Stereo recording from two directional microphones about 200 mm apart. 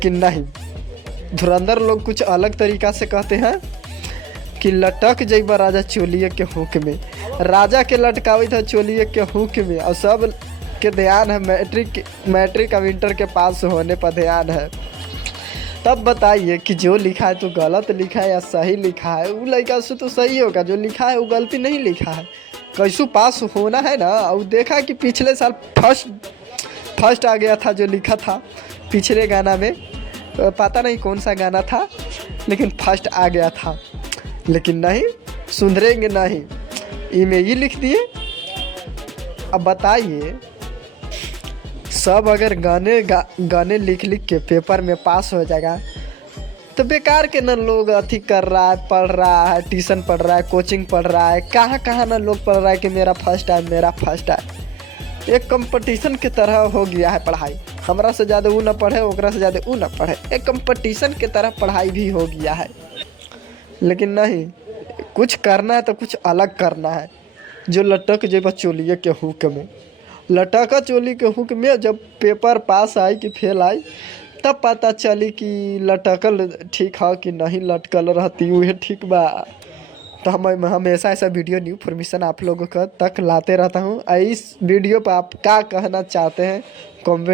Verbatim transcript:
कि नहीं, धुरंधर लोग कुछ अलग तरीका से कहते हैं कि लटक जइबा राजा चोलिए के हुक में। राजा के लटकावी था चोलिए के हुक में। और सब के ध्यान है मैट्रिक मैट्रिक और इंटर के पास होने पर ध्यान है। तब बताइए कि जो लिखा है तो गलत लिखा है या सही लिखा है। वो लड़का से तो सही होगा, जो लिखा है वो गलती नहीं लिखा है। कैसू पास होना है ना। और देखा कि पिछले साल फर्स्ट फर्स्ट आ गया था जो लिखा था पिछले गाना में, पता नहीं कौन सा गाना था, लेकिन फर्स्ट आ गया था। लेकिन नहीं, सुधरेंगे नहीं, इमें ये लिख दिए। अब बताइए, सब अगर गाने गा, गाने लिख लिख के पेपर में पास हो जाएगा तो बेकार के ना लोग अथी कर रहा है, पढ़ रहा है, ट्यूशन पढ़ रहा है, कोचिंग पढ़ रहा है, कहाँ कहाँ ना लोग पढ़ रहा है कि मेरा फर्स्ट आए मेरा फर्स्ट आए। एक कंपटीशन की तरह हो गया है पढ़ाई। हमरा से ज़्यादा वो ना पढ़े, ओकरा से ज़्यादा वो ना पढ़े, एक कंपटीशन की तरह पढ़ाई भी हो गया है। लेकिन नहीं, कुछ करना है तो कुछ अलग करना है। जो लटक जेबा चोलिए के हुक में, लटका चोली के हुक में जब पेपर पास आई कि फेल आई तब पता चली कि लटकल ठीक है कि नहीं लटकल रहती वह ठीक बा। तो हम हमेशा ऐसा वीडियो न्यू इन्फॉर्मेशन आप लोगों का तक लाते रहता हूँ। इस वीडियो पर आप क्या कहना चाहते हैं कमेंट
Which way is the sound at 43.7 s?
30° right (ahead or behind).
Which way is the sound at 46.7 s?
30° right (ahead or behind).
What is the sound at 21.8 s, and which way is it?
Speech, 25° right (ahead or behind).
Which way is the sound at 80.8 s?
30° right (ahead or behind).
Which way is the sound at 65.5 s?
35° right (ahead or behind).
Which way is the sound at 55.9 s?
30° right (ahead or behind).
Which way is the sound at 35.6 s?
25° right (ahead or behind).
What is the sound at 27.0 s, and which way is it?
Speech, 30° right (ahead or behind).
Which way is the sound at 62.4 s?
15° right (ahead or behind).